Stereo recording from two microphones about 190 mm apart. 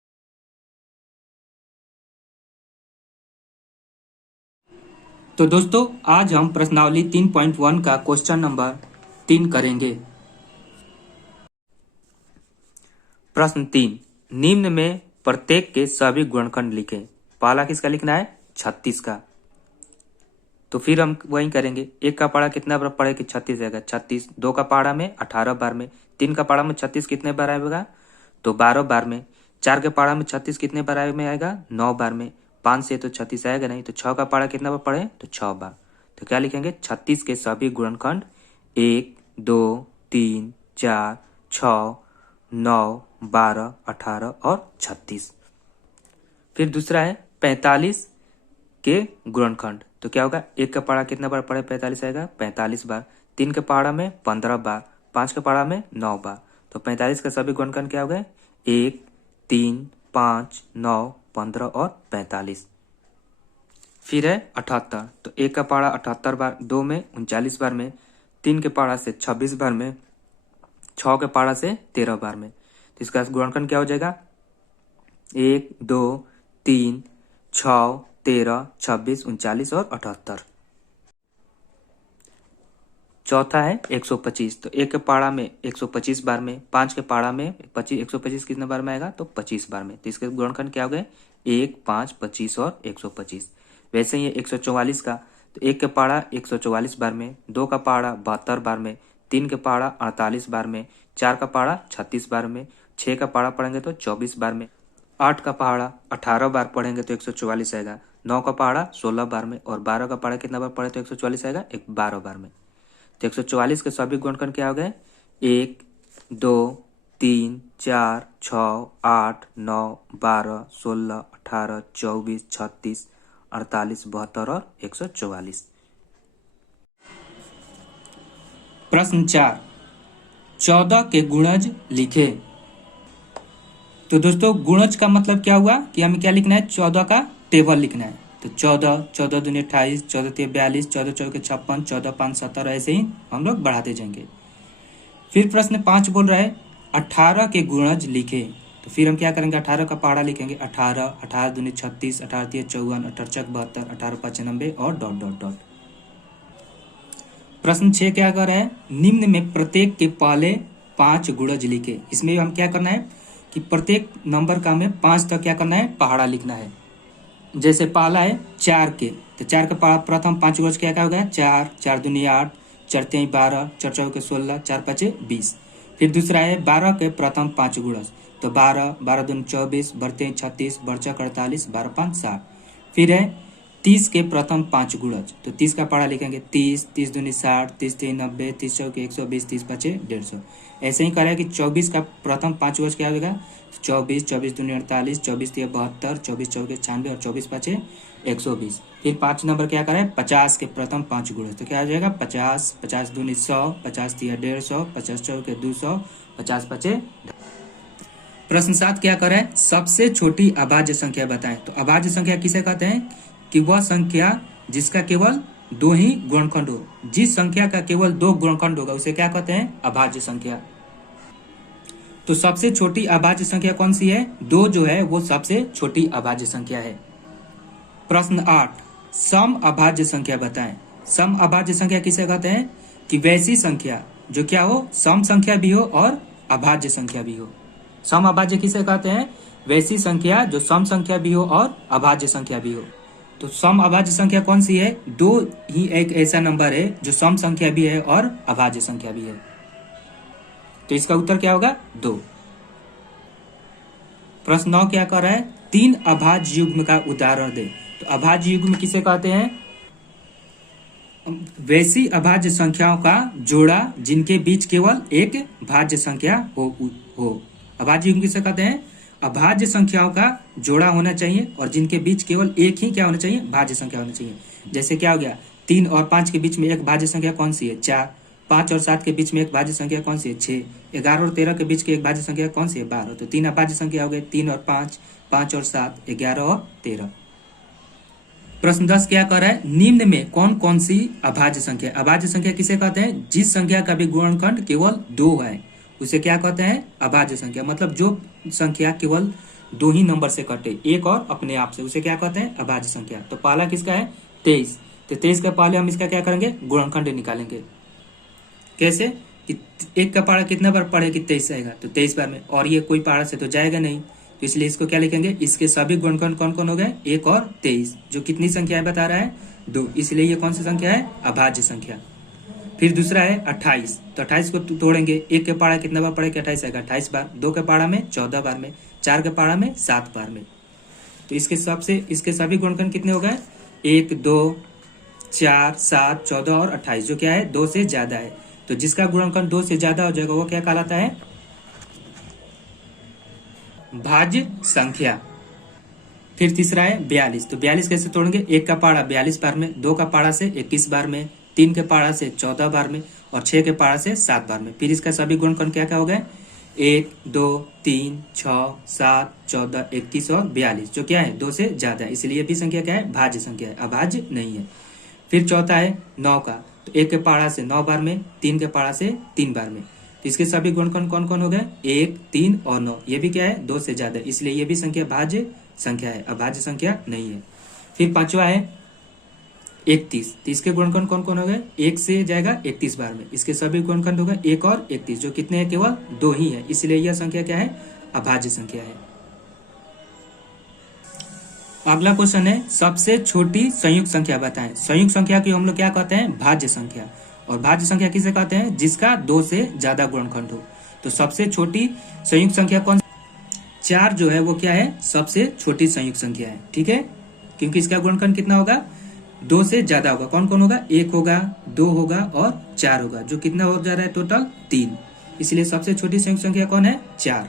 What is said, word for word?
तो दोस्तों आज हम प्रश्नावली तीन पॉइंट वन का क्वेश्चन नंबर तीन करेंगे। प्रश्न तीन, निम्न में प्रत्येक के सभी गुणनखंड लिखें। पहला किसका लिखना है? छत्तीस का। तो फिर हम वही करेंगे। एक का पारा कितना बार पढ़े कि छत्तीस आएगा? छत्तीस। दो का पारा में अठारह बार में। तीन का पारा में छत्तीस कितने बार आएगा? तो बारह बार में। चार के पारा में छत्तीस कितने बार में आएगा? नौ बार में। पांच से तो छत्तीस आएगा नहीं, तो छह का पारा कितना बार पढ़े? तो छह बार। तो क्या लिखेंगे? छत्तीस के सभी गुणनखंड एक, दो, तीन, चार, छ, नौ, बारह, अठारह और छत्तीस। फिर दूसरा है पैंतालीस के गुणनखंड। तो क्या होगा? एक का पारा कितना बार पढ़े? पैंतालीस आएगा पैंतालीस बार। तीन के पारा में पंद्रह बार। पांच के पारा में नौ बार। तो पैंतालीस के सभी गुणनखंड क्या हो गए? एक, तीन, पांच, नौ, पंद्रह और पैंतालीस। फिर है अठहत्तर। तो एक का पारा अठहत्तर बार, दो में उनचालीस बार में, तीन के पारा से छब्बीस बार में, छह के पारा से तेरह बार में। तो इसका गुणनखंड क्या हो जाएगा? एक, दो, तीन, छ, तेरह, छब्बीस, उनचालीस और अठहत्तर। चौथा है एक सौ पच्चीस। तो एक के पारा में एक सौ पच्चीस बार में, पांच के पारा में पच्चीस एक सौ पच्चीस कितने बार में आएगा? तो पच्चीस बार में। तो इसके गुणनखंड क्या हो गए? एक, पांच, पच्चीस और एक सौ पच्चीस। वैसे ही एक सौ चौवालीस का। तो एक के पारा एक सौ चौवालीस बार में, दो का पारा बहत्तर बार में, तीन के पारा अड़तालीस बार में, चार का पारा छत्तीस बार में, छह का पारा पढ़ेंगे तो चौबीस बार में, आठ का पारा अठारह बार पढ़ेंगे तो एक सौ चौवालीस आएगा, नौ का पारा सोलह बार में और बारह का पारा कितना बार पढ़े तो एक सौ चौवालीस आएगा? एक बारह बार में। तो एक सौ चौवालीस के सभी गुणनखंड क्या हो गए? एक, दो, तीन, चार, छ, आठ, नौ, बारह, सोलह, अठारह, चौबीस, छत्तीस, अड़तालीस, बहत्तर और एक सौ चौवालीस। प्रश्न चार, चौदह के गुणज लिखे। तो दोस्तों गुणज का मतलब क्या हुआ कि हमें क्या लिखना है? चौदह का टेबल लिखना है। तो चौदह, चौदह दूनी अट्ठाईस, चौदह तीन बयालीस, चौदह चौके छप्पन, चौदह पाँच सत्तर, ऐसे ही हम लोग बढ़ाते जाएंगे। फिर प्रश्न पांच बोल रहा है अठारह के गुणज लिखे। तो फिर हम क्या करेंगे? अठारह का पहाड़ा लिखेंगे। अठारह, अठारह दूनी छत्तीस, अठारह तीन चौवन, अठारह चक बहत्तर, अठारह पचानबे और डॉट डॉट डॉट। प्रश्न छह क्या कर रहा है? निम्न में प्रत्येक के पहले पांच गुणज लिखे। इसमें हम क्या करना है कि प्रत्येक नंबर का हमें पांच तक क्या करना है? पहाड़ा लिखना है। जैसे पहला है चार के। तो चार का प्रथम पांच गुणज क्या क्या हो गया? चार, चार दूनी आठ, चार तीन बारह, चार चौके सोलह, चार पाँचे बीस। फिर दूसरा है बारह के प्रथम पांच गुणज। तो बारह, बारह दूनी चौबीस, बढ़ते छत्तीस, बढ़चक अड़तालीस, बारह पाँच साठ। फिर है तीस के प्रथम पांच गुणज। तो तीस का पहाड़ा लिखेंगे तीस, तीस दूनी साठ, तीस तीन नब्बे, तीस चौके एक सौ बीस, तीस पचे डेढ़ सौ। ऐसे ही करेगा कि चौबीस का प्रथम पांच गुणज क्या होगा? चौबीस, चौबीस दूनी अड़तालीस, चौबीस तीन बहत्तर, चौबीस चौके छियानवे और चौबीस पचे एक सौ बीस। फिर पांच नंबर क्या करें? पचास के प्रथम पांच गुणज। तो क्या हो जाएगा? पचास, पचास दूनी सौ, पचास तीन डेढ़ सौ, पचास चौके दो सौ, पचास पचे। प्रश्न सात क्या करें? सबसे छोटी अभाज्य संख्या बताएं। तो अभाज्य संख्या किसे कहते हैं? कि वह संख्या जिसका केवल दो ही गुणनखंड हो। जिस संख्या का केवल दो गुणनखंड होगा उसे क्या कहते हैं? अभाज्य संख्या। तो सबसे छोटी अभाज्य संख्या कौन सी है? दो जो है वो सबसे छोटी अभाज्य संख्या है। प्रश्न आठ, सम अभाज्य संख्या बताएं। सम अभाज्य संख्या किसे कहते हैं? कि वैसी संख्या जो क्या हो, सम संख्या भी हो और अभाज्य संख्या भी हो। सम अभाज्य किसे कहते हैं? वैसी संख्या जो सम संख्या भी हो और अभाज्य संख्या भी हो। तो सम अभाज्य संख्या कौन सी है? दो ही एक ऐसा नंबर है जो सम संख्या भी है और अभाज्य संख्या भी है। तो इसका उत्तर क्या होगा? दो। प्रश्न नौ क्या कर रहा है? तीन अभाज्य युग्म का उदाहरण दे। तो अभाज्य युग्म किसे कहते हैं? वैसी अभाज्य संख्याओं का जोड़ा जिनके बीच केवल एक भाज्य संख्या हो हो अभाज्य युग्म किसे कहते हैं? अभाज्य संख्याओं का जोड़ा होना चाहिए और जिनके बीच केवल एक ही क्या होना चाहिए? भाज्य संख्या होना चाहिए। जैसे क्या हो गया? तीन और पांच के बीच में एक भाज्य संख्या कौन सी है? चार। पांच और सात के बीच में एक भाज्य संख्या कौन सी है? छह। ग्यारह और तेरह के बीच की एक भाज्य संख्या कौन सी है? बारह। तो तीन अभाज्य संख्या हो गए, तीन और पांच, पांच और सात, ग्यारह और तेरह। प्रश्न दस क्या कर रहा है? निम्न में कौन कौन सी अभाज्य संख्या? अभाज्य संख्या किसे कहते हैं? जिस संख्या का भी गुणनखंड केवल दो है उसे क्या कहते हैं? अभाज्य संख्या। मतलब जो संख्या केवल दो ही नंबर से कटे, एक और अपने आप से, उसे क्या कहते हैं? अभाज्य संख्या। तो पहला किसका है? तेईस। तो तेईस का पहले हम इसका क्या करेंगे? गुणनखंड निकालेंगे। कैसे? कि एक का पहाड़ा कितना बार पढ़े कि तेईस आएगा? तो तेईस बार में, और ये कोई पहाड़ा से तो जाएगा नहीं, तो इसलिए इसको क्या लिखेंगे? इसके सभी गुणनखंड कौन कौन हो गए? एक और तेईस, जो कितनी संख्या है बता रहा है? दो। इसलिए ये कौन सी संख्या है? अभाज्य संख्या। फिर दूसरा है अट्ठाईस। तो अट्ठाईस को तोड़ेंगे, एक के पहाड़ा कितना बार पढ़े कि अट्ठाईस आएगा? अट्ठाईस बार। दो के पहाड़ा में चौदह बार में, चार के पहाड़ा में सात बार में। तो इसके सबसे इसके सभी गुणनखंड कितने हो गए? एक, दो, चार, सात, चौदह और अट्ठाईस, जो क्या है? दो से ज्यादा है। तो जिसका गुणनखंड दो से ज्यादा हो जाएगा वो क्या कहलाता है? भाज्य संख्या। फिर तीसरा है बयालीस। तो बयालीस कैसे तोड़ेंगे? एक का पहाड़ा बयालीस बार में, दो का पहाड़ा से इक्कीस बार में, तीन के पहाड़ा से चौदह बार में और छह के पहाड़ा से सात बार में। फिर इसका सभी गुणनखंड क्या क्या हो गए? एक, दो, तीन, छह, सात, चौदह, इक्कीस और बयालीस, जो क्या है? दो से ज्यादा है। इसलिए भी संख्या क्या है? भाज्य संख्या है, अभाज्य नहीं है। फिर चौथा है नौ का। तो एक के पहाड़ा से नौ बार में, तीन के पहाड़ा से तीन बार में। तो इसके सभी गुणनखंड कौन कौन हो गए? एक, तीन और नौ। ये भी क्या है? दो से ज्यादा, इसलिए ये भी संख्या भाज्य संख्या है, अभाज्य संख्या नहीं है। फिर पांचवा है इकतीस। तो इसके गुणनखंड कौन कौन हो गए? एक से जाएगा इकतीस बार में। इसके सभी गुणनखंड हो गए एक और इकतीस, जो कितने हैं? केवल दो ही है, इसलिए यह संख्या क्या है? अभाज्य संख्या है। अगला क्वेश्चन है सबसे छोटी संयुक्त संख्या बताएं। संयुक्त संख्या की हम लोग क्या कहते हैं? भाज्य संख्या। और भाज्य संख्या किसे कहते हैं? जिसका दो से ज्यादा गुणनखंड हो। तो सबसे छोटी संयुक्त संख्या कौन? चार जो है वो क्या है? सबसे छोटी संयुक्त संख्या है। ठीक है, क्योंकि इसका गुणनखंड कितना होगा? दो से ज्यादा होगा। कौन कौन होगा? एक होगा, दो होगा और चार होगा, जो कितना हो जा रहा है? टोटल तीन। इसलिए सबसे छोटी संयुक्त संख्या कौन है? चार।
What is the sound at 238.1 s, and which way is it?
Speech, 25° right (ahead or behind).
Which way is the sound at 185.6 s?
40° right (ahead or behind).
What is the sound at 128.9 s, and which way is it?
Speech, 35° right (ahead or behind).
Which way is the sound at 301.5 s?
35° right (ahead or behind).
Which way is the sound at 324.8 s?
45° right (ahead or behind).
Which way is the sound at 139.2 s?
40° right (ahead or behind).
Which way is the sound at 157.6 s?
35° right (ahead or behind).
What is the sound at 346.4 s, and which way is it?
Speech, 40° right (ahead or behind).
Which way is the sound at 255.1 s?
40° right (ahead or behind).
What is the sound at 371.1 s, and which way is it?
Speech, 45° right (ahead or behind).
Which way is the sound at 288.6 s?
50° right (ahead or behind).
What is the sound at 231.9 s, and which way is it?
Speech, 40° right (ahead or behind).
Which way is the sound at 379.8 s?
40° right (ahead or behind).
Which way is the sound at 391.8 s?
40° right (ahead or behind).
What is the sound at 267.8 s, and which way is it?
Speech, 45° right (ahead or behind).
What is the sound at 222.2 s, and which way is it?
Speech, 40° right (ahead or behind).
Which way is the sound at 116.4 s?
10° left (ahead or behind).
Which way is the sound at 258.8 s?
30° right (ahead or behind).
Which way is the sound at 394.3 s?
45° right (ahead or behind).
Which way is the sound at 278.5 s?
40° right (ahead or behind).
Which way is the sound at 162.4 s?
40° right (ahead or behind).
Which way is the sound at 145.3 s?
35° right (ahead or behind).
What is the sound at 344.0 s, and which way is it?
Speech, 40° right (ahead or behind).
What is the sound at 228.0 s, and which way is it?
Speech, 35° right (ahead or behind).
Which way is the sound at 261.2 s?
50° right (ahead or behind).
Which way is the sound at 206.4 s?
25° right (ahead or behind).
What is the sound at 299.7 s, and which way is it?
Speech, 40° right (ahead or behind).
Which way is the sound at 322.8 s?
45° right (ahead or behind).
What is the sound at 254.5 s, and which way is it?
Speech, 35° right (ahead or behind).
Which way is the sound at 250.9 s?
30° right (ahead or behind).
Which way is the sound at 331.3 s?
40° right (ahead or behind).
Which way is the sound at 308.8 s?
40° right (ahead or behind).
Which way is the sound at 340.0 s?
50° right (ahead or behind).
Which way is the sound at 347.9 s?
40° right (ahead or behind).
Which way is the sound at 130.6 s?
35° right (ahead or behind).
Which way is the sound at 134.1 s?
40° right (ahead or behind).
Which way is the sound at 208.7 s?
45° right (ahead or behind).